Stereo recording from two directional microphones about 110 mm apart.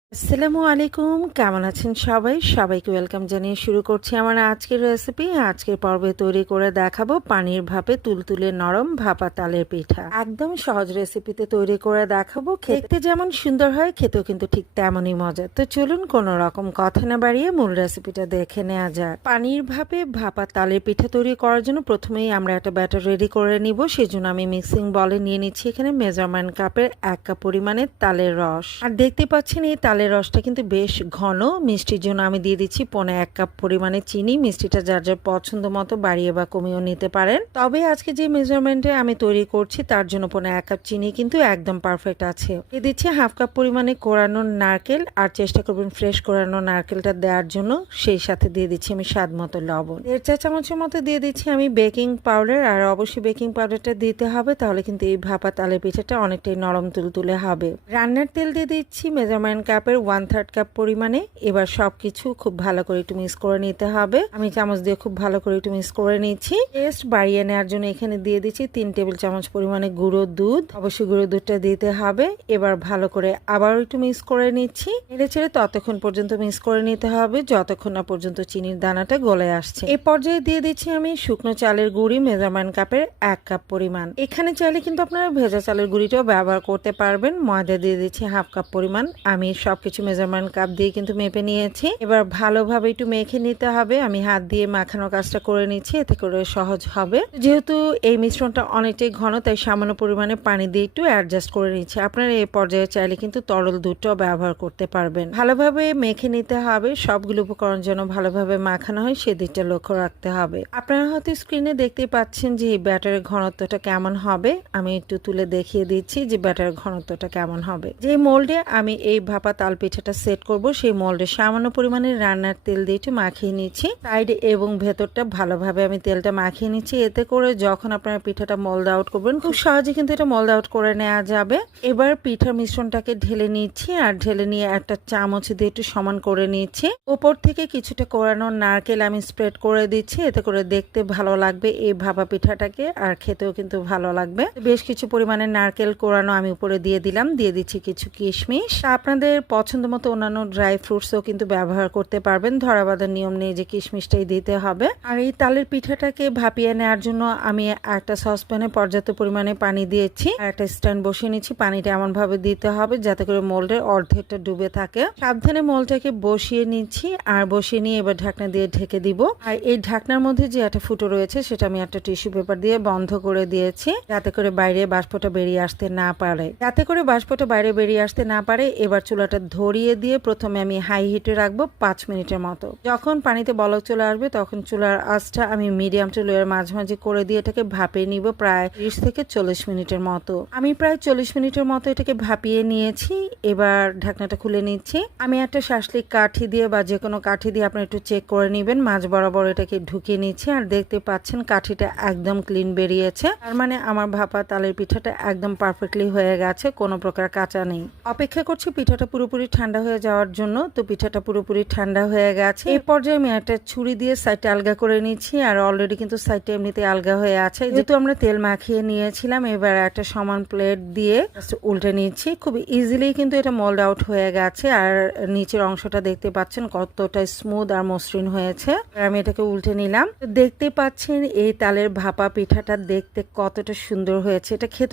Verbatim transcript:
আসসালামু আলাইকুম, কেমন আছেন সবাই? সবাইকে ওয়েলকাম জানিয়ে শুরু করছি আমার আজকের রেসিপি। আজকের পর্বে তৈরি করে দেখাবো পানির ভাপে তুলতুলে নরম ভাপা তালের পিঠা। একদম সহজ রেসিপিতে তৈরি করে দেখাবো। দেখতে যেমন সুন্দর হয়, খেতেও কিন্তু ঠিক তেমনই মজা। তো চলুন কোনো রকম কথা না বাড়িয়ে মূল রেসিপিটা দেখে নেওয়া যাক। পানির ভাপে ভাপা তালের পিঠা তৈরি করার জন্য প্রথমেই আমরা একটা ব্যাটার রেডি করে নিব। সেজন্য আমি মিক্সিং বলে নিয়ে নিচ্ছি এখানে মেজারমেন্ট কাপের এক কাপ পরিমাণে তালের রস। আর দেখতে পাচ্ছেন এই তালের রসটা কিন্তু বেশ ঘন। মিষ্টির জন্য আমি দিয়ে দিচ্ছি পৌনে এক কাপ পরিমাণে চিনি। মিষ্টিটা যার যার পছন্দ মতো বাড়িয়ে বা কমিয়েও নিতে পারেন। তবে আজকে যে মেজারমেন্টে আমি তৈরি করছি তার জন্য পৌনে এক কাপ চিনি কিন্তু একদম পারফেক্ট আছে। দিয়ে দিচ্ছি হাফ কাপ পরিমাণে কোরানো নারকেল, আর চেষ্টা করবেন ফ্রেশ কোরানো নারকেলটা দেওয়ার জন্য। সেই সাথে দিয়ে দিচ্ছি আমি স্বাদ মতো লবণ। দেড় চা চামচের মতো দিয়ে দিচ্ছি আমি বেকিং পাউডার। আর অবশ্যই বেকিং পাউডারটা দিতে হবে, তাহলে কিন্তু এই ভাপা তালের পিঠাটা অনেকটাই নরম তুলতুলে হবে। রান্নার তেল দিয়ে দিচ্ছি মেজারমেন্ট কাপের ওয়ান থার্ড কাপ পরিমাণে। এবার সবকিছু খুব ভালো করে একটু মিক্স করে নিতে হবে। আমি চামচ দিয়ে খুব ভালো করে একটু মিক্স করে নিচ্ছি। টেস্ট বাড়িয়ে নেওয়ার জন্য এখানে দিয়ে দিচ্ছি তিন টেবিল চামচ পরিমাণে গুঁড়ো দুধ। অবশ্যই গুঁড়ো দুধটা দিতে হবে। এবার ভালো করে আবার একটু মিক্স করে নিচ্ছি। নেড়ে ছেড়ে ততক্ষণ পর্যন্ত মিক্স করে নিতে হবে যতক্ষণ না পর্যন্ত চিনির দানাটা গলে আসছে। এই পর্যায়ে দিয়ে দিচ্ছি আমি শুকনো চালের গুঁড়ি মেজারমেন্ট কাপের এক কাপ পরিমাণ। এখানে চাইলে কিন্তু আপনারা ভেজা চালের গুঁড়িটাও ব্যবহার করতে পারবেন। ময়দা দিয়ে দিচ্ছি হাফ কাপ পরিমাণ। আমি সবকিছু মেজারমেন্ট কাপ দিয়ে কিন্তু মেপে নিয়েছি। এবার ভালোভাবে একটু মেখে নিতে হবে। আমি হাত দিয়ে মাখানোর কাজটা করে নিচ্ছি, এতে করে সহজ হবে। যেহেতু এই মিশ্রণটা অনেকটাই ঘন, তাই সামান্য পরিমাণে পানি দিয়ে একটু অ্যাডজাস্ট করে নিচ্ছি। আপনারা এই পর্যায়ে চাইলে কিন্তু তরল দুধটাও ব্যবহার করতে পারবেন। ভালোভাবে মেখে নিতে হবে। সবগুলো উপকরণ যেন ভালোভাবে মাখানো হয় সেদিকটা লক্ষ্য রাখতে হবে। আপনারা হয়তো স্ক্রিনে দেখতে পাচ্ছেন যে এই ব্যাটারের ঘনত্বটা কেমন হবে। আমি একটু তুলে দেখিয়ে দিচ্ছি যে ব্যাটারের ঘনত্বটা কেমন হবে। যে মোল্ডে আমি এই ভাপা তাল পিঠাটা সেট করব, সেই মোল্ডে সামান্য পরিমাণে রান্নার তেল দিয়ে একটু মাখিয়ে নিচ্ছি। সাইড এবং ভেতরটা ভালোভাবে আমি তেলটা মাখিয়ে নিচ্ছি। এতে করে যখন আপনারা পিঠাটা মোল্ড আউট করবেন খুব সহজে কিন্তু এটা মোল্ড আউট করে নেওয়া যাবে। এবার পিঠার মিশ্রণটাকে ঢেলে নিচ্ছি। আর ঢেলে নিয়ে একটা চামচ দিয়ে একটু সমান করে নিচ্ছি। উপর থেকে কিছুটা কোরানো নারকেল আমি স্প্রেড করে দিচ্ছি। এতে করে দেখতে ভালো লাগবে এই ভাপা পিঠাটাকে, আর খেতেও কিন্তু ভালো লাগবে। বেশ কিছু পরিমাণে নারকেল কোরানো আমি উপরে দিয়ে দিলাম। দিয়ে দিচ্ছি কিছু কিশমিশ। আপনাদের পছন্দ মতো অন্যান্য ড্রাই ফ্রুটসও কিন্তু ব্যবহার করতে পারবেন। ধরা বাঁধার নিয়ম নেই যে কিশমিশটাই দিতে হবে। আর এই তালের পিঠাটাকে ভাপিয়ে নেওয়ার জন্য আমি একটা সসপ্যানে পর্যাপ্ত পরিমাণে পানি দিয়েছি। আর একটা স্ট্যান্ড বসিয়ে নিচ্ছি। পানিটা এমন ভাবে দিতে হবে যাতে করে মোল্ডের অর্ধেকটা ডুবে থাকে। সাবধানে মোল্ডটাকে বসিয়ে নিচ্ছি। আর বসিয়ে নিয়ে এবার ঢাকনা দিয়ে ঢেকে দিব। আর এই ঢাকনার মধ্যে যে একটা ফুটো রয়েছে সেটা আমি একটা টিস্যু পেপার দিয়ে বন্ধ করে দিয়েছি, যাতে করে বাইরে বাষ্পটা বেরিয়ে আসতে না পারে। যাতে করে বাষ্পটা বাইরে বেরিয়ে আসতে না পারে এবার চুলাটা ধরিয়ে দিয়ে প্রথমে আমি হাই হিটে রাখবো পাঁচ মিনিটের মতো। যখন পানিতে বলক চলে আসবে তখন চুলার আঁচটা আমি মিডিয়াম টু লোয়ের মাঝামাঝি করে দিয়ে এটাকে ভাপিয়ে নিব প্রায় ত্রিশ থেকে চল্লিশ মিনিটের মতো। আমি প্রায় চল্লিশ মিনিটের মতো এটাকে ভাপিয়ে নিয়েছি। এবার ঢাকনাটা খুলে নিচ্ছি। আমি একটা শাসলিক কাঠি দিয়ে বা যে কোনো কাঠি দিয়ে আপনি একটু চেক করে নেবেন। মাঝ বরাবর এটাকে ঢুকিয়ে নিচ্ছি। আর দেখতে পাচ্ছেন কাঠিটা একদম ক্লিন বেরিয়েছে। তার মানে আমার ভাপা তালের পিঠাটা একদম পারফেক্টলি হয়ে গেছে, কোনো প্রকার কাঁচা নেই। অপেক্ষা করছি পিঠাটা পুরোপুরি ঠান্ডা হয়ে যাওয়ার জন্য। তো পিঠাটা পুরোপুরি ঠান্ডা হয়ে গেছে। এই পর্যায়ে আমি একটা ছুরি দিয়ে সাইডটা আলগা করে নিচ্ছি। আর অলরেডি কিন্তু সাইডটা এমনিতে আলগা হয়ে আছে, যেহেতু আমরা তেল মাখিয়ে নিয়েছিলাম। এবার একটা সমান প্লেট দিয়ে উল্টে নিচ্ছি। খুব ইজিলি কিন্তু এটা মোল্ড আউট হয়ে গেছে। আর নিচের অংশটা দেখতে পাচ্ছেন কতটা স্মুথ আর মসৃণ হয়েছে। আমি এটাকে উল্টে নিলাম। দেখতে পাচ্ছেন এই তালের ভাপা পিঠাটা দেখতে কতটা সুন্দর হয়েছে। এটা খেতে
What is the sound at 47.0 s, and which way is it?
Speech, 45° right (ahead or behind).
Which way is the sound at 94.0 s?
45° right (ahead or behind).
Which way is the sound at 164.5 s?
35° right (ahead or behind).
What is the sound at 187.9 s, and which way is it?
Speech, 30° right (ahead or behind).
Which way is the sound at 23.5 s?
50° right (ahead or behind).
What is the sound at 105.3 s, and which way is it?
Speech, 40° right (ahead or behind).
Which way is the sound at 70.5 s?
35° right (ahead or behind).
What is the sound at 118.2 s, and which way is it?
Speech, 45° right (ahead or behind).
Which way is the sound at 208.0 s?
25° right (ahead or behind).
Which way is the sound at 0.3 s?
40° right (ahead or behind).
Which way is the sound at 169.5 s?
25° right (ahead or behind).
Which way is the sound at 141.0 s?
35° right (ahead or behind).